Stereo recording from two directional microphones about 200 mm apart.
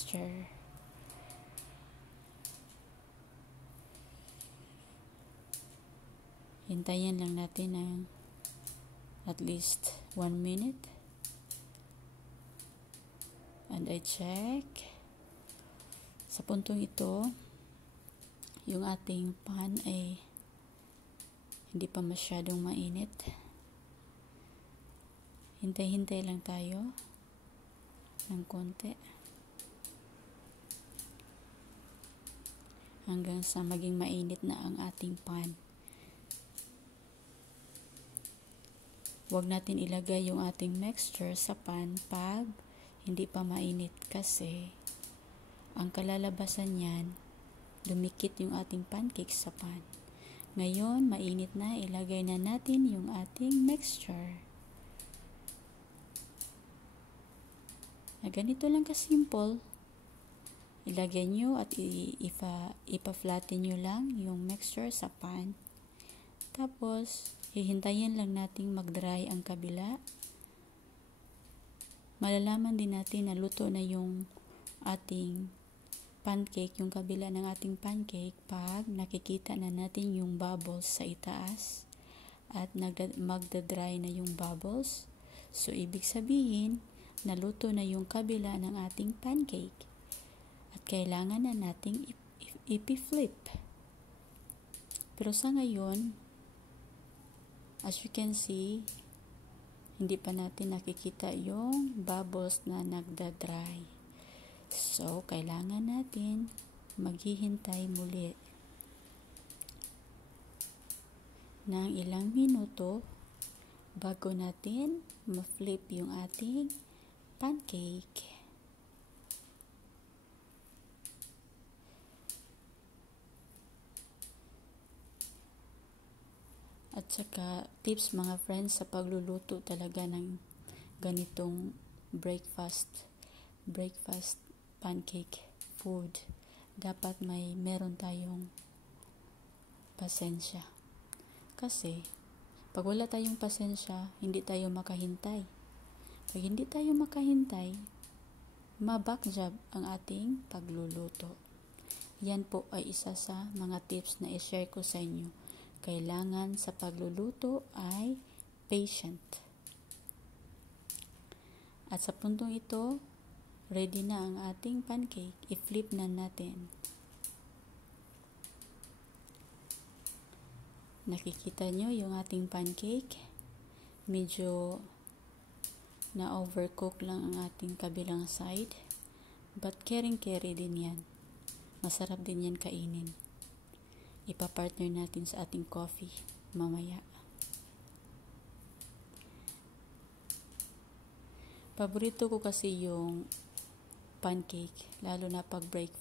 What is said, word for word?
texture. Hintayin lang natin ng at least one minute. And I check. Sa puntong ito, yung ating pan ay hindi pa masyadong mainit. Hintay-hintay lang tayo ng konti hanggang sa maging mainit na ang ating pan. Huwag natin ilagay yung ating mixture sa pan pag hindi pa mainit kasi ang kalalabasan niyan, dumikit yung ating pancake sa pan. Ngayon, mainit na, ilagay na natin yung ating mixture. Na ganito lang ka-simple. Ilagay nyo at ipa, ipa-flatten nyo lang yung mixture sa pan. Tapos, hihintayin lang natin mag-dry ang kabila. Malalaman din natin na luto na yung ating pancake, yung kabila ng ating pancake pag nakikita na natin yung bubbles sa itaas at magda-dry na yung bubbles. So, ibig sabihin, naluto na yung kabila ng ating pancake at kailangan na nating i-flip. Pero sa ngayon, as you can see, hindi pa natin nakikita yung bubbles na nagda-dry. So, kailangan natin maghihintay muli ng ilang minuto bago natin ma-flip yung ating pancake. At saka, tips mga friends sa pagluluto talaga ng ganitong breakfast, breakfast pancake food. Dapat may meron tayong pasensya. Kasi, pag wala tayong pasensya, hindi tayo makahintay. Pag hindi tayo makahintay, ma-backjab ang ating pagluluto. Yan po ay isa sa mga tips na i-share ko sa inyo. Kailangan sa pagluluto ay patient. At sa puntong ito, ready na ang ating pancake. I-flip na natin. Nakikita nyo yung ating pancake. Medyo na-overcook lang ang ating kabilang side. But caring-carry din yan. Masarap din yan kainin. Ipa-partner natin sa ating coffee mamaya. Paborito ko kasi yung pancake, lalo na pag breakfast.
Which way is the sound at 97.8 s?
25° left (ahead or behind).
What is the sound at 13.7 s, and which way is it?
Speech, 25° left (ahead or behind).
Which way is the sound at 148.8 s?
20° left (ahead or behind).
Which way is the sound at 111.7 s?
25° left (ahead or behind).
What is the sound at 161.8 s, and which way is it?
A woman's voice, 25° left (ahead or behind).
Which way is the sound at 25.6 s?
30° left (ahead or behind).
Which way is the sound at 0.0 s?
25° left (ahead or behind).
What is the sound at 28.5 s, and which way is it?
Speech, 25° left (ahead or behind).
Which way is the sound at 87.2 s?
25° left (ahead or behind).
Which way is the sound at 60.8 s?
30° left (ahead or behind).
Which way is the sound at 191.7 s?
25° left (ahead or behind).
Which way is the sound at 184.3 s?
25° left (ahead or behind).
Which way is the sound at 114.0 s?
25° left (ahead or behind).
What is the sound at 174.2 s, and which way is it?
Speech, 25° left (ahead or behind).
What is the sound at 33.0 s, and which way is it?
Speech, 30° left (ahead or behind).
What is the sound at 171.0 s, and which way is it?
A woman's voice, 25° left (ahead or behind).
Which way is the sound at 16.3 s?
25° left (ahead or behind).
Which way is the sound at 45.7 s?
30° left (ahead or behind).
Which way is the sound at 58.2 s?
25° left (ahead or behind).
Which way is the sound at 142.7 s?
20° left (ahead or behind).